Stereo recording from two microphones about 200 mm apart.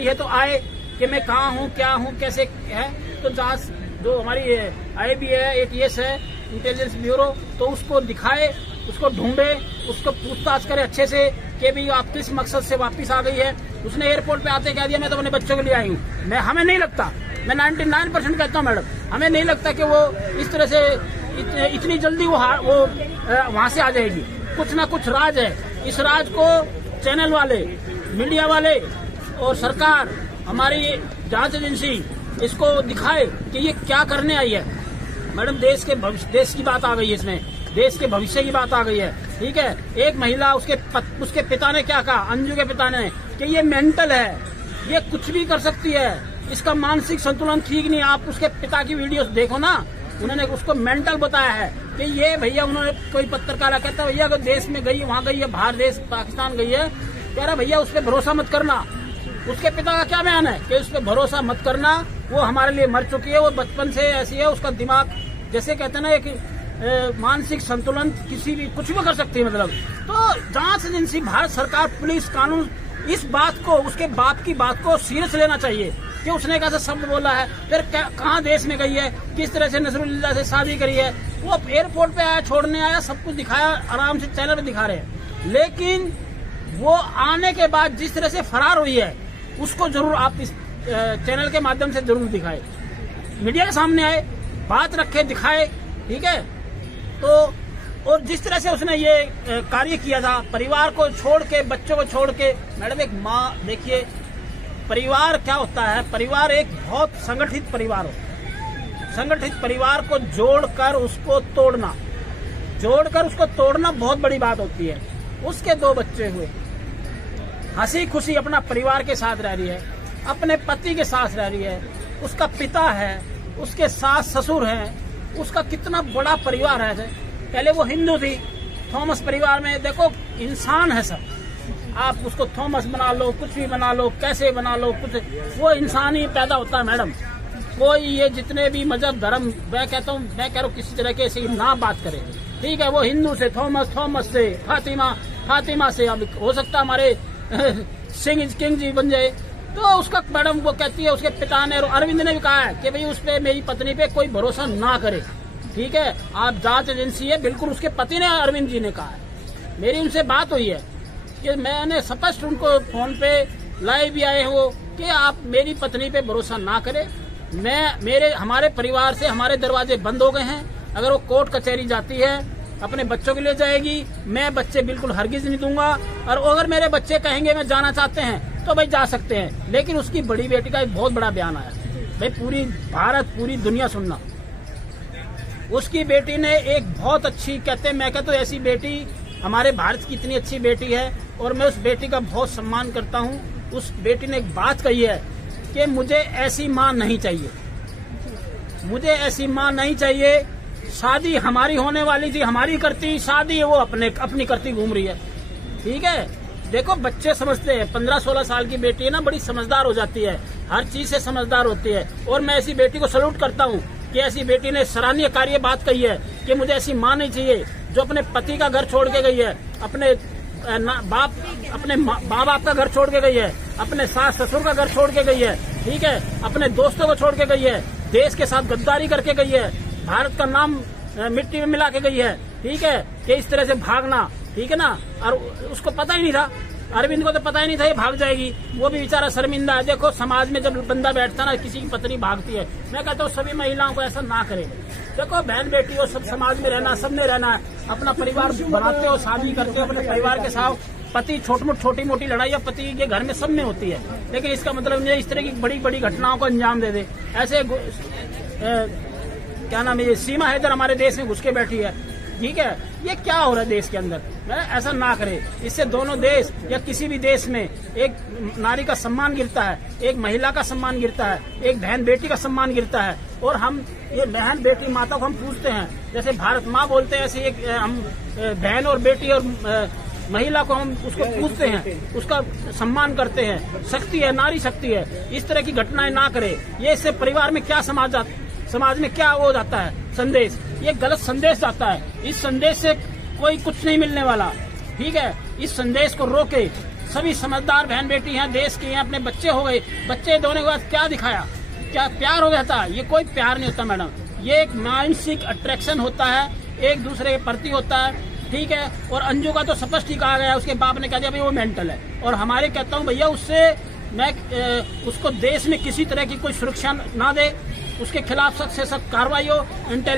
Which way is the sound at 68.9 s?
Centre (ahead or behind).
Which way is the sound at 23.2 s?
Centre (ahead or behind).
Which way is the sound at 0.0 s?
5° left (ahead or behind).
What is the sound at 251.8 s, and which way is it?
Speech, centre (ahead or behind).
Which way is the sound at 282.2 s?
5° left (ahead or behind).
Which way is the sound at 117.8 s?
Centre (ahead or behind).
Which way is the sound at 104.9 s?
Centre (ahead or behind).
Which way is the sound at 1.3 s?
15° left (ahead or behind).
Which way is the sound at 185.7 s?
Centre (ahead or behind).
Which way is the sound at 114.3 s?
Centre (ahead or behind).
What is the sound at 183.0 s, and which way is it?
Speech, 5° left (ahead or behind).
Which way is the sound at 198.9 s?
Centre (ahead or behind).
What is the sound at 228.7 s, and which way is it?
A man's voice, centre (ahead or behind).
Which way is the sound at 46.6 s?
5° left (ahead or behind).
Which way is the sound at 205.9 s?
Centre (ahead or behind).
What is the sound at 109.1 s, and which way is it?
A man's voice, centre (ahead or behind).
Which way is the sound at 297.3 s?
Centre (ahead or behind).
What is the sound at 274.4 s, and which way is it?
Speech, 15° left (ahead or behind).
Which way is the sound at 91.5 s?
Centre (ahead or behind).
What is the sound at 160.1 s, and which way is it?
Speech, centre (ahead or behind).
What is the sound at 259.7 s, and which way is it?
Speech, centre (ahead or behind).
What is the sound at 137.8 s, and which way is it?
A man's voice, centre (ahead or behind).